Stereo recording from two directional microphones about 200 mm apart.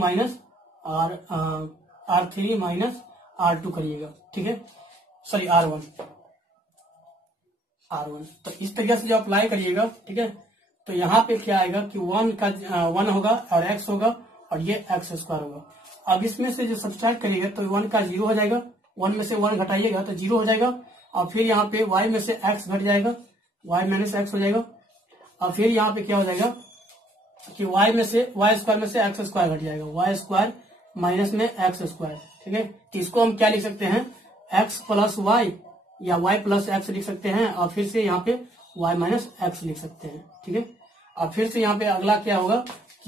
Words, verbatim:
Minus are are three minus are to करिएगा, ठीक है, sorry R one are one तो इस तरीके से जो अप्लाई करिएगा, ठीक है। तो यहाँ पे क्या आएगा कि वन का वन होगा और एक्स होगा और ये एक्स स्क्वायर होगा। अब इसमें से जो सब्सट्रैक्ट करिएगा तो वन का जीरो हो जाएगा, वन में से वन घटाइएगा तो जीरो हो जाएगा, और फिर यहाँ पे वाई में से एक्स घट जाएगा, वाई माइनस एक्स हो जाएगा, और फिर यहाँ पे क्या हो जाएगा कि वाई में से वाई स्क्वायर में से एक्स स्क्वायर घट जाएगा, वाई स्क्वायर माइनस में एक्स स्क्वायर, ठीक है। तो इसको हम क्या लिख सकते हैं, एक्स प्लस वाई या वाई प्लस एक्स लिख सकते हैं, और फिर से यहाँ पे वाई माइनस एक्स लिख सकते हैं, ठीक है। और फिर से यहाँ पे अगला क्या होगा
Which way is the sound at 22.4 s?
15° right (ahead or behind).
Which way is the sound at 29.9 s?
Centre (ahead or behind).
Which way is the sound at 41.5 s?
5° right (ahead or behind).